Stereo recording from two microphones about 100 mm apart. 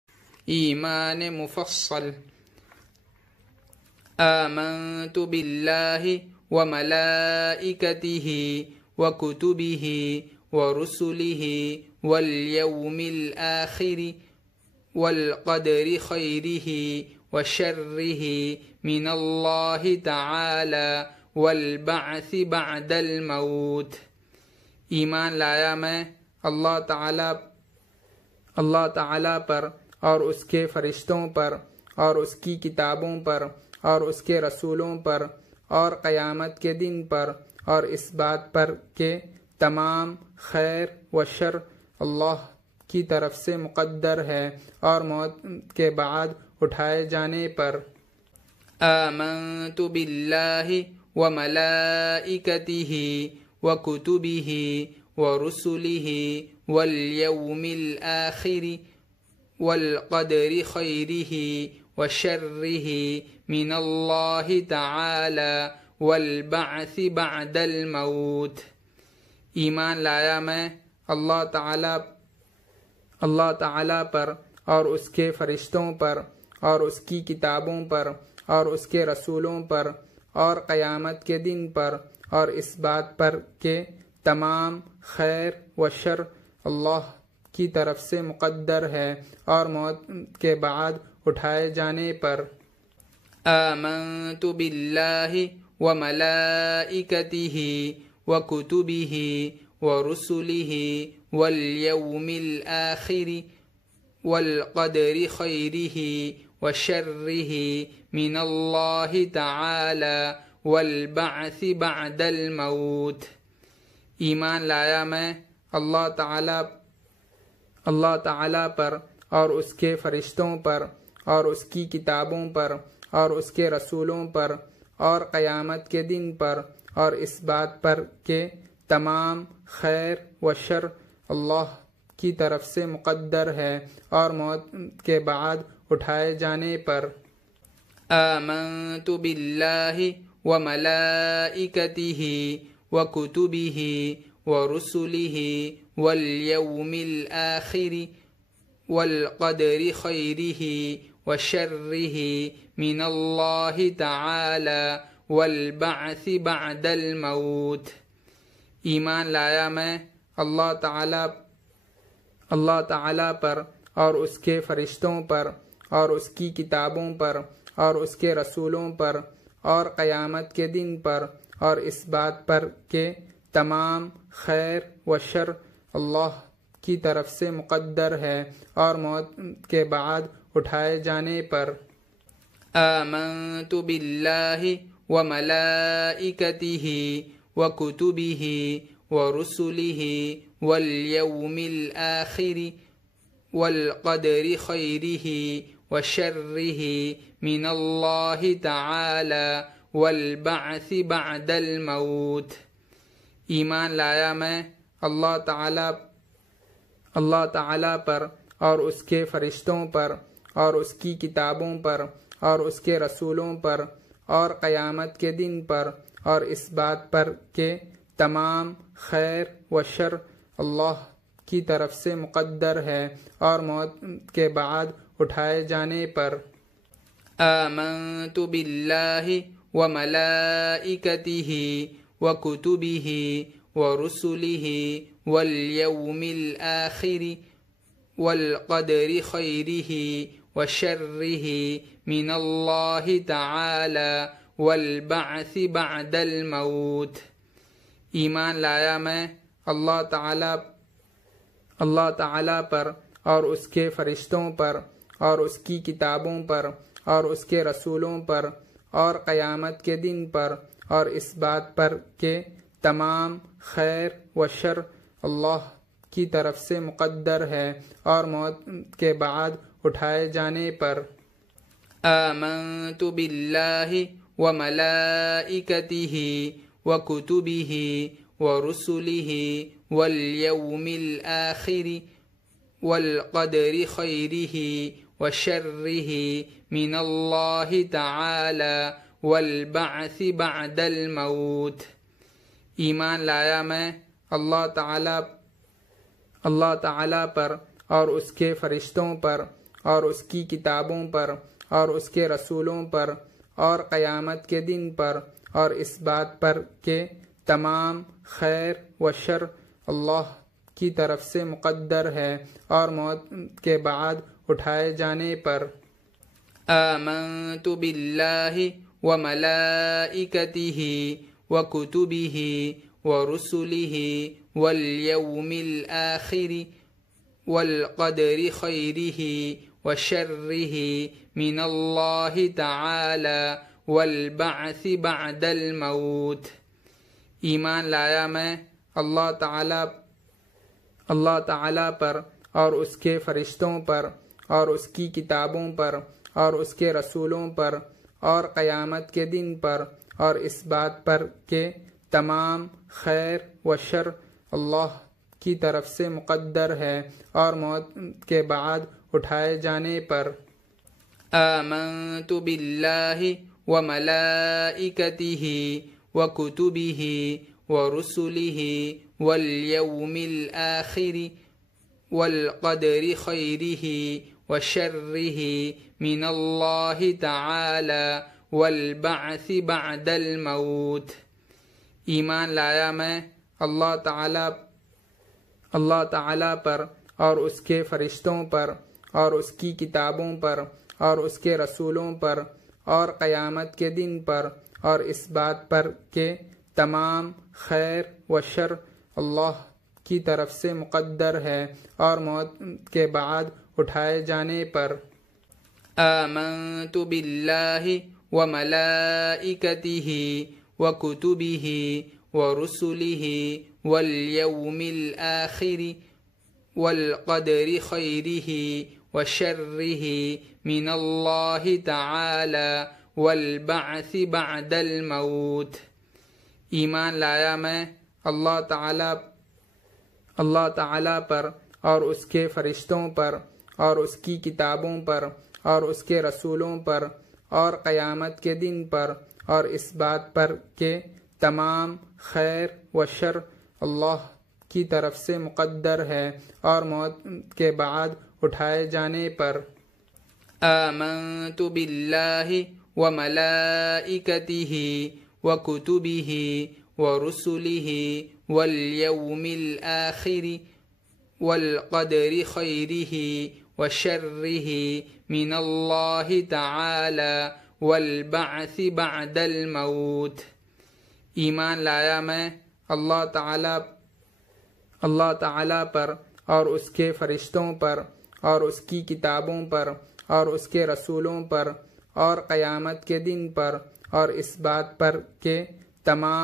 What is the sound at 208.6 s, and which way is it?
Speech, 15° right (ahead or behind).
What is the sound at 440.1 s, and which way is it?
Speech, 25° right (ahead or behind).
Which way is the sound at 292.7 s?
10° right (ahead or behind).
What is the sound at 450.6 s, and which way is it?
Mantra, centre (ahead or behind).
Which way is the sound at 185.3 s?
Centre (ahead or behind).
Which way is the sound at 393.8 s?
25° right (ahead or behind).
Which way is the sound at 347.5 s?
25° right (ahead or behind).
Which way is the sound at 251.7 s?
20° right (ahead or behind).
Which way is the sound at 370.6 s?
Centre (ahead or behind).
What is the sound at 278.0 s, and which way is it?
Mantra, centre (ahead or behind).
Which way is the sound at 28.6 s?
20° right (ahead or behind).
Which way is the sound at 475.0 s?
20° right (ahead or behind).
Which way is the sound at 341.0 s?
20° right (ahead or behind).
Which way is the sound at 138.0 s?
Centre (ahead or behind).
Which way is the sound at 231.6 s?
Centre (ahead or behind).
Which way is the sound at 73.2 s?
20° right (ahead or behind).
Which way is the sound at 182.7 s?
Centre (ahead or behind).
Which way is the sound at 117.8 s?
20° right (ahead or behind).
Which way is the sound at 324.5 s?
Centre (ahead or behind).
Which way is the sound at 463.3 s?
Centre (ahead or behind).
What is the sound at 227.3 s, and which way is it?
Mantra, centre (ahead or behind).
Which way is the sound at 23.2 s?
Centre (ahead or behind).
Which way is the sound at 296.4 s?
20° right (ahead or behind).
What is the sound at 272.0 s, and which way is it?
Mantra, centre (ahead or behind).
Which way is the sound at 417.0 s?
Centre (ahead or behind).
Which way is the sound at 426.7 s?
10° right (ahead or behind).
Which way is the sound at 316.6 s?
Centre (ahead or behind).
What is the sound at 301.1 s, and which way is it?
Speech, 25° right (ahead or behind).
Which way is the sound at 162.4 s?
20° right (ahead or behind).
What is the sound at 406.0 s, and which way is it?
Mantra, centre (ahead or behind).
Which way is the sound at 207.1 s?
15° right (ahead or behind).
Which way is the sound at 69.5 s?
10° right (ahead or behind).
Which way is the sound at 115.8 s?
15° right (ahead or behind).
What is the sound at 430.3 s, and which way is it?
Speech, 15° right (ahead or behind).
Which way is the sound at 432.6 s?
30° right (ahead or behind).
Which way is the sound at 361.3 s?
Centre (ahead or behind).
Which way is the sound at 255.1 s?
25° right (ahead or behind).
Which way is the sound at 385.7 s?
20° right (ahead or behind).